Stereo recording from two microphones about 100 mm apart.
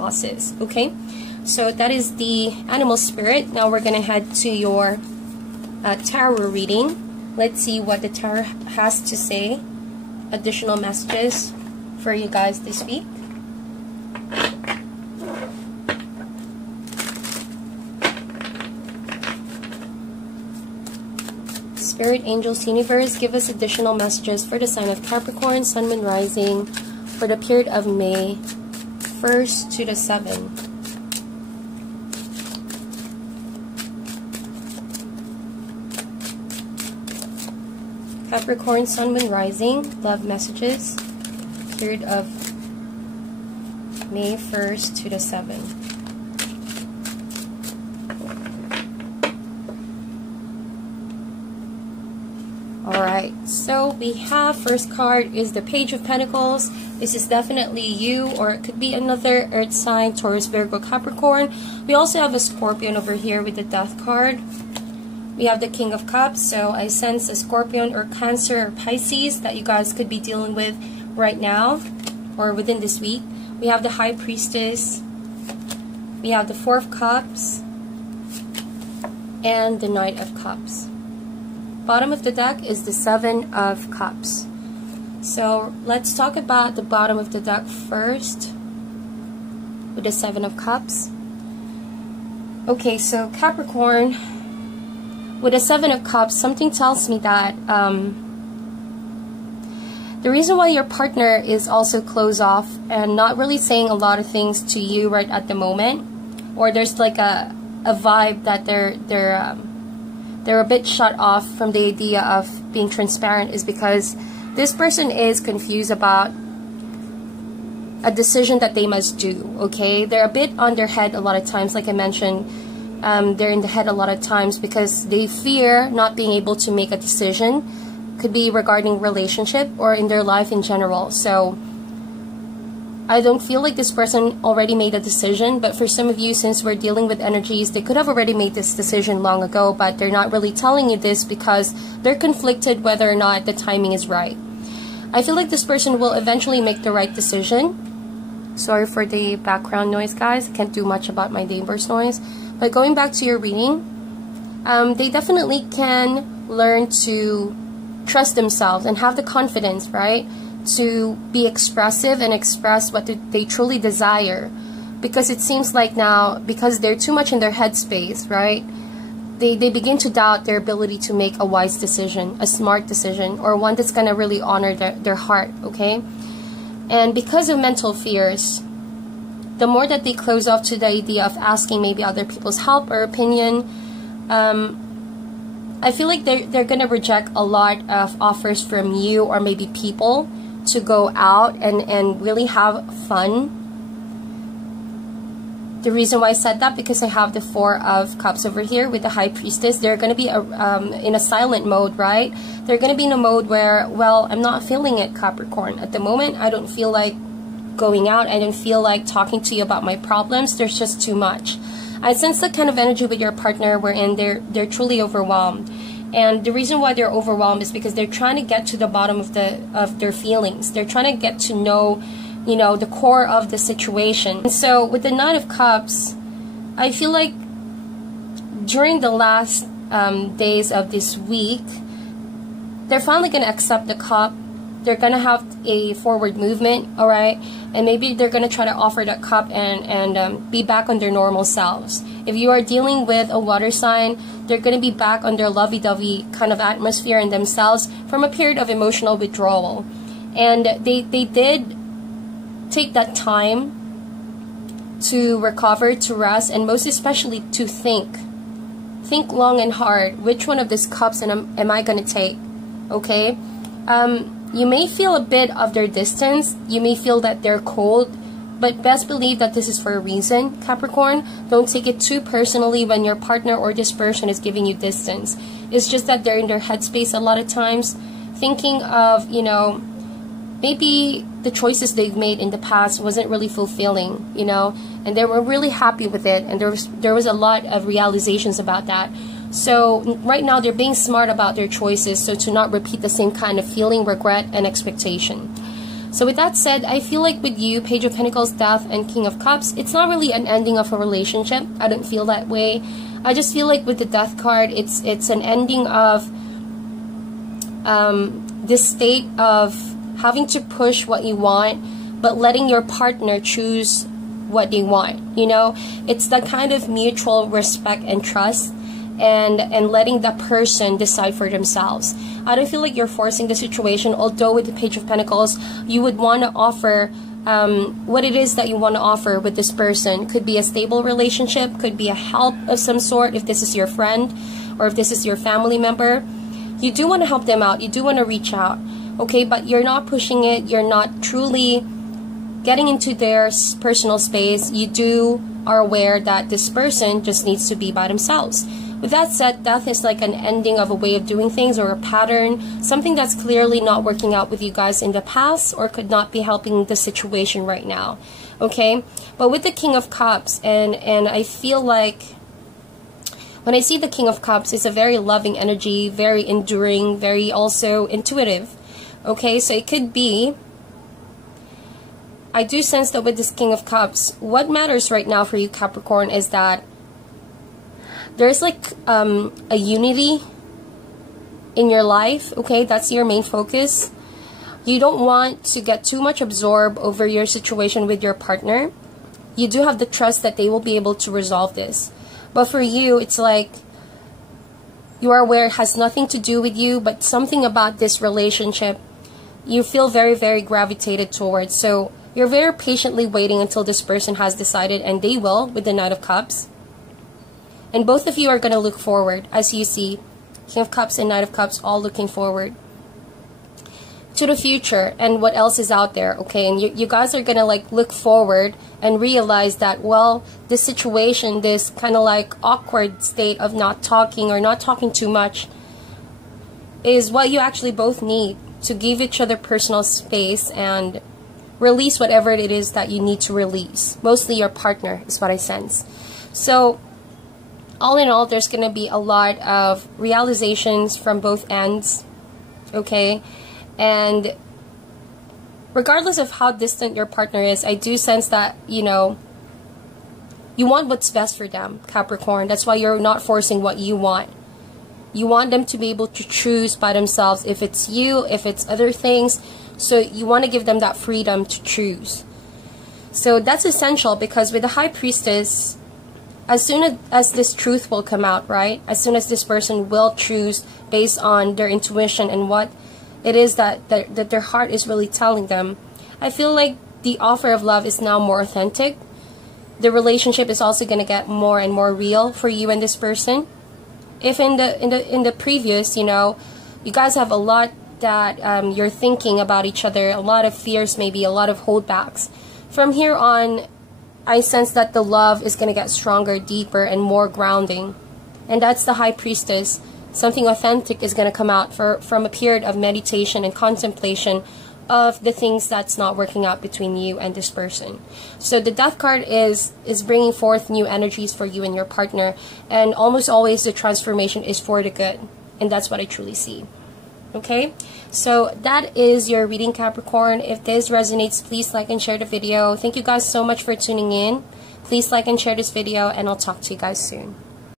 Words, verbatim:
process. Okay, so that is the animal spirit. Now we're gonna head to your uh, tarot reading. Let's see what the tarot has to say. Additional messages for you guys this week. Spirit, angels, universe, give us additional messages for the sign of Capricorn, Sun, Moon, Rising, for the period of May first to the seventh. Capricorn, Sun, Moon, Rising, love messages, period of May first to the seventh. Alright, so we have, first card is the Page of Pentacles. This is definitely you, or it could be another earth sign, Taurus, Virgo, Capricorn. We also have a Scorpion over here with the Death card. We have the King of Cups, so I sense a Scorpion or Cancer or Pisces that you guys could be dealing with right now or within this week. We have the High Priestess. We have the Four of Cups and the Knight of Cups. Bottom of the deck is the Seven of Cups. So let's talk about the bottom of the deck first with the Seven of Cups. Okay, so Capricorn, with the Seven of Cups, something tells me that um, the reason why your partner is also closed off and not really saying a lot of things to you right at the moment, or there's like a, a vibe that they're they're um, they're a bit shut off from the idea of being transparent, is because this person is confused about a decision that they must do. Okay, they're a bit on their head a lot of times, like I mentioned. Um, they're in the head a lot of times because they fear not being able to make a decision. Could be regarding relationship or in their life in general. So I don't feel like this person already made a decision, but for some of you, since we're dealing with energies, they could have already made this decision long ago, but they're not really telling you this because they're conflicted whether or not the timing is right. I feel like this person will eventually make the right decision. Sorry for the background noise, guys. I can't do much about my neighbor's noise. But going back to your reading, um, they definitely can learn to trust themselves and have the confidence, right, to be expressive and express what they truly desire. Because it seems like now, because they're too much in their headspace, right, they, they begin to doubt their ability to make a wise decision, a smart decision, or one that's going to really honor their, their heart, okay? And because of mental fears, the more that they close off to the idea of asking maybe other people's help or opinion, um, I feel like they're, they're going to reject a lot of offers from you or maybe people to go out and, and really have fun. The reason why I said that, because I have the Four of Cups over here with the High Priestess. They're going to be a, um, in a silent mode, right? They're going to be in a mode where, well, I'm not feeling it, Capricorn. At the moment, I don't feel like going out. I don't feel like talking to you about my problems. There's just too much. I sense that kind of energy with your partner wherein they're, they're truly overwhelmed. And the reason why they're overwhelmed is because they're trying to get to the bottom of the of their feelings. They're trying to get to know, you know, the core of the situation. And so with the Nine of Cups, I feel like during the last um, days of this week, they're finally going to accept the cup. They're going to have a forward movement, all right? And maybe they're going to try to offer that cup and, and um, be back on their normal selves. If you are dealing with a water sign, they're going to be back on their lovey-dovey kind of atmosphere in themselves from a period of emotional withdrawal. And they, they did take that time to recover, to rest, and most especially to think. Think long and hard. Which one of these cups am, am I going to take? Okay? Um... You may feel a bit of their distance. You may feel that they're cold, but best believe that this is for a reason, Capricorn. Don't take it too personally when your partner or this person is giving you distance. It's just that they're in their headspace a lot of times, thinking of, you know, maybe the choices they've made in the past wasn't really fulfilling, you know, and they were really happy with it, and there was there was a lot of realizations about that. So right now they're being smart about their choices, so to not repeat the same kind of feeling, regret, and expectation. So with that said, I feel like with you, Page of Pentacles, Death, and King of Cups, it's not really an ending of a relationship. I don't feel that way. I just feel like with the Death card, it's it's an ending of um, this state of having to push what you want, but letting your partner choose what they want. You know, it's that kind of mutual respect and trust, and and letting the person decide for themselves. I don't feel like you're forcing the situation, although with the Page of Pentacles, you would want to offer um, what it is that you want to offer with this person. Could be a stable relationship, could be a help of some sort if this is your friend, or if this is your family member. You do want to help them out, you do want to reach out, okay, but you're not pushing it, you're not truly getting into their personal space. You do are aware that this person just needs to be by themselves. With that said, Death is like an ending of a way of doing things, or a pattern, something that's clearly not working out with you guys in the past, or could not be helping the situation right now, okay? But with the King of Cups, and, and I feel like when I see the King of Cups, it's a very loving energy, very enduring, very also intuitive, okay? So it could be, I do sense that with this King of Cups, what matters right now for you, Capricorn, is that there's like um, a unity in your life, okay? That's your main focus. You don't want to get too much absorbed over your situation with your partner. You do have the trust that they will be able to resolve this. But for you, it's like you are aware it has nothing to do with you, but something about this relationship you feel very, very gravitated towards. So you're very patiently waiting until this person has decided, and they will with the Knight of Cups. And both of you are going to look forward, as you see, King of Cups and Knight of Cups all looking forward to the future and what else is out there, okay? And you, you guys are going to like look forward and realize that, well, this situation, this kind of like awkward state of not talking or not talking too much is what you actually both need to give each other personal space and release whatever it is that you need to release. Mostly your partner is what I sense. So all in all, there's going to be a lot of realizations from both ends, okay? And regardless of how distant your partner is, I do sense that, you know, you want what's best for them, Capricorn. That's why you're not forcing what you want. You want them to be able to choose by themselves if it's you, if it's other things. So you want to give them that freedom to choose. So that's essential, because with the High Priestess, as soon as, as this truth will come out, right? As soon as this person will choose based on their intuition and what it is that, that, that their heart is really telling them, I feel like the offer of love is now more authentic. The relationship is also going to get more and more real for you and this person. If in the in the in the previous, you know, you guys have a lot that um, you're thinking about each other, a lot of fears, maybe a lot of holdbacks. From here on, I sense that the love is going to get stronger, deeper, and more grounding. And that's the High Priestess. Something authentic is going to come out for, from a period of meditation and contemplation of the things that's not working out between you and this person. So the Death card is, is bringing forth new energies for you and your partner. And almost always the transformation is for the good. And that's what I truly see. Okay, so that is your reading, Capricorn. If this resonates, please like and share the video. Thank you guys so much for tuning in. Please like and share this video, and I'll talk to you guys soon.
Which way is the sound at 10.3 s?
90° left.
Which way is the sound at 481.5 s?
65° left (ahead or behind).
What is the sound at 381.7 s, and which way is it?
A woman's voice, 55° left (ahead or behind).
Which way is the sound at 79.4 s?
65° left (ahead or behind).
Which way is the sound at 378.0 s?
45° left (ahead or behind).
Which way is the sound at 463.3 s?
55° left (ahead or behind).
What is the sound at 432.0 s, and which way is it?
A woman's voice, 60° left (ahead or behind).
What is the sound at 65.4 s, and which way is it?
A woman's voice, 65° left (ahead or behind).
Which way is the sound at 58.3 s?
90° left.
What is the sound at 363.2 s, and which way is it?
A woman's voice, 65° left (ahead or behind).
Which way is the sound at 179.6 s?
55° left (ahead or behind).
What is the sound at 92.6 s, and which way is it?
A woman's voice, 90° left.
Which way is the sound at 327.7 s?
70° left (ahead or behind).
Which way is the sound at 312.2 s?
65° left (ahead or behind).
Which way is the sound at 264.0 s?
40° left (ahead or behind).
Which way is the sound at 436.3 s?
55° left (ahead or behind).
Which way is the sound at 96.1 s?
50° left (ahead or behind).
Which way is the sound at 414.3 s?
65° left (ahead or behind).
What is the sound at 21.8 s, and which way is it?
A woman's voice, 90° left.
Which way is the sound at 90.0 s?
65° left (ahead or behind).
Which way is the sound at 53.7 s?
80° left.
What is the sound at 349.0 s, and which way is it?
A woman's voice, 75° left (ahead or behind).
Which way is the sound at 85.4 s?
90° left.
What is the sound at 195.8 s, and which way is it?
A woman's voice, 45° left (ahead or behind).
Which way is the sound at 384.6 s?
50° left (ahead or behind).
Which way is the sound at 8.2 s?
90° left.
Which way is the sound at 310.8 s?
55° left (ahead or behind).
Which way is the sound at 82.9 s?
25° left (ahead or behind).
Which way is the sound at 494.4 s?
45° left (ahead or behind).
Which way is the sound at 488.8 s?
65° left (ahead or behind).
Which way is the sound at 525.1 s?
60° left (ahead or behind).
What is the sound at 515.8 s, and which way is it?
A woman's voice, 70° left (ahead or behind).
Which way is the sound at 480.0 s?
50° left (ahead or behind).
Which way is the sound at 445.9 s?
55° left (ahead or behind).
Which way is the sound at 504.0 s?
75° left (ahead or behind).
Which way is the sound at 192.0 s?
45° left (ahead or behind).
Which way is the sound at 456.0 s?
60° left (ahead or behind).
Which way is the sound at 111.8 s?
35° left (ahead or behind).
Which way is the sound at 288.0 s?
75° left (ahead or behind).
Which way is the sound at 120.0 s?
50° left (ahead or behind).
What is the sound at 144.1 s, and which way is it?
A woman's voice, 55° left (ahead or behind).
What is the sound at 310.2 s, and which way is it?
A woman's voice, 80° left.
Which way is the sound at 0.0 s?
90° left.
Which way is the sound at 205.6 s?
45° left (ahead or behind).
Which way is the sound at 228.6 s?
55° left (ahead or behind).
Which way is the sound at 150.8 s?
45° left (ahead or behind).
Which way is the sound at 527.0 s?
30° left (ahead or behind).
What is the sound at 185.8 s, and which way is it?
A woman's voice, 50° left (ahead or behind).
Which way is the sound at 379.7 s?
55° left (ahead or behind).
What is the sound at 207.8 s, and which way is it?
A woman's voice, 70° left (ahead or behind).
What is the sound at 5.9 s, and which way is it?
A woman's voice, 90° left.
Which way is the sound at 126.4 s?
65° left (ahead or behind).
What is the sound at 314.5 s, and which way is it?
A woman's voice, 70° left (ahead or behind).